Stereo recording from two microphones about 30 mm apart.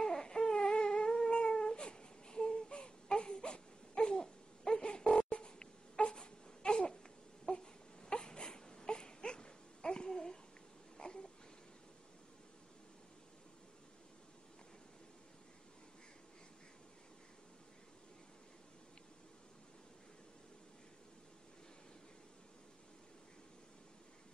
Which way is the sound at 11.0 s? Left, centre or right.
Left.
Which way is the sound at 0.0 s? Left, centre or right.
Left.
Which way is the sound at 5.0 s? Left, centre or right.
Left.